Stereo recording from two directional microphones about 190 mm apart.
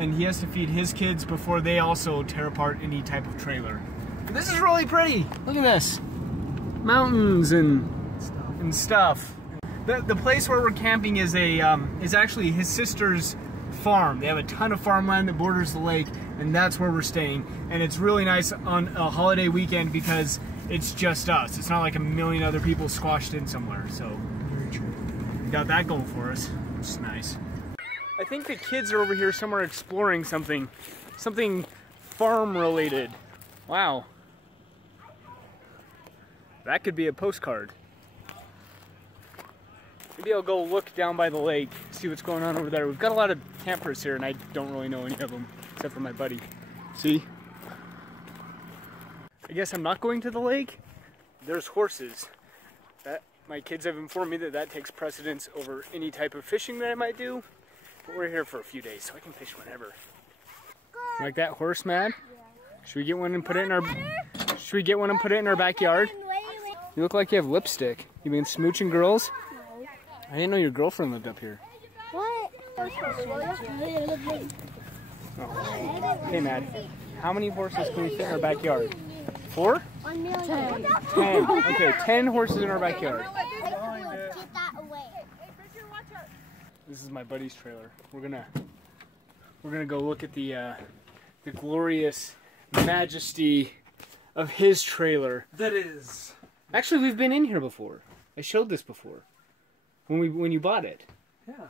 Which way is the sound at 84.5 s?
20° left (ahead or behind).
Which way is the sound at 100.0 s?
40° right (ahead or behind).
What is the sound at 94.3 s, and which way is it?
Speech, 25° right (ahead or behind).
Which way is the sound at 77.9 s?
Centre (ahead or behind).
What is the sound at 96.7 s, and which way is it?
Speech, 25° right (ahead or behind).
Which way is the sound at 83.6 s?
20° left (ahead or behind).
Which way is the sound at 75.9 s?
35° right (ahead or behind).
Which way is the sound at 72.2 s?
10° left (ahead or behind).